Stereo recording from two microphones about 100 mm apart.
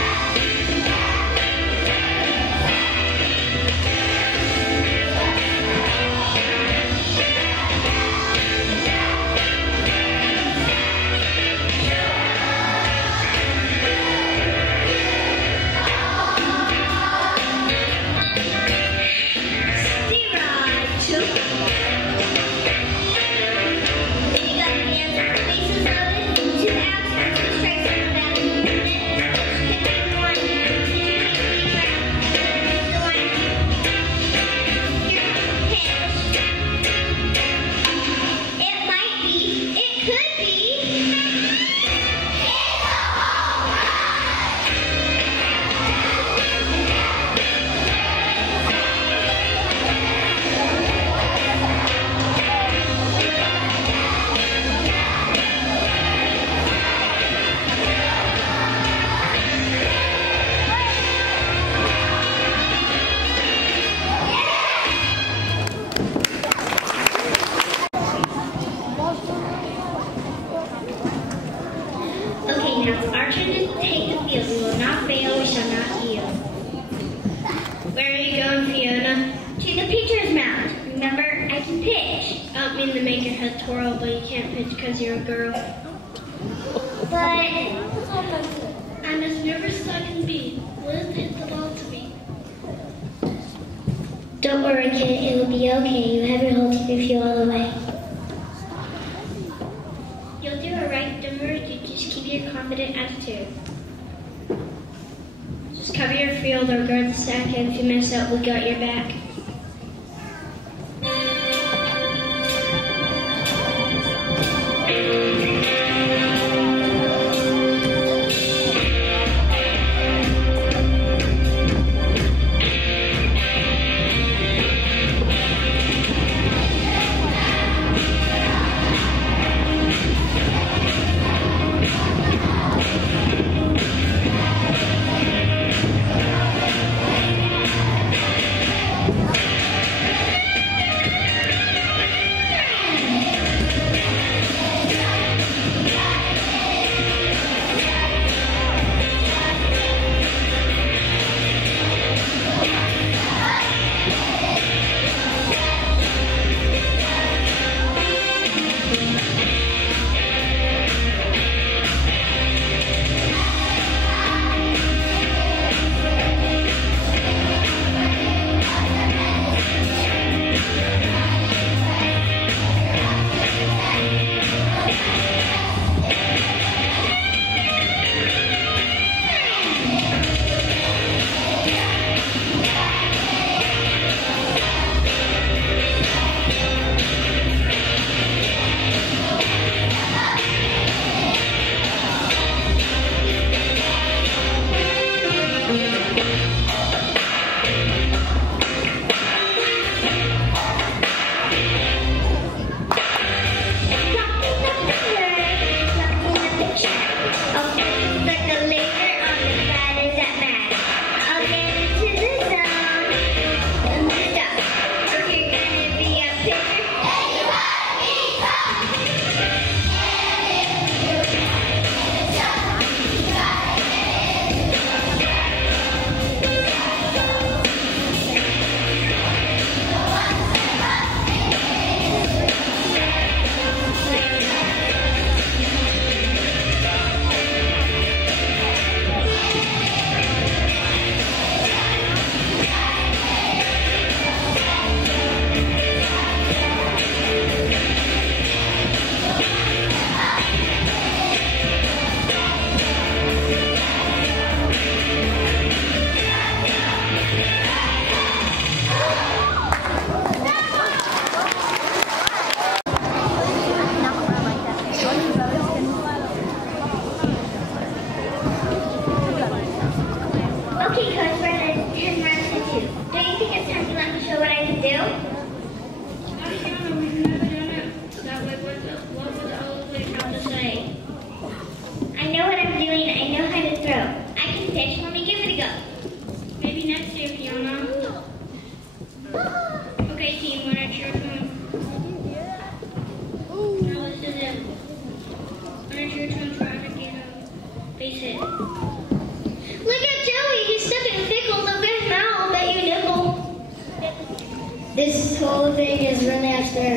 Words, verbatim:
Twirl, but you can't pitch because you're a girl. But I'm as nervous as I can be. Liz, hit the ball to me. Don't worry, kid. It'll be okay. You have your whole team with you all the way. You'll do it right. Don't worry. You just keep your confident attitude. Just cover your field or guard the sack, and if you mess up, we got your back. This whole thing is really upstairs.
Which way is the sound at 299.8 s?
15° left (ahead or behind).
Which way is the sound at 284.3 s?
15° left (ahead or behind).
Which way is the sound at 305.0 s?
15° left (ahead or behind).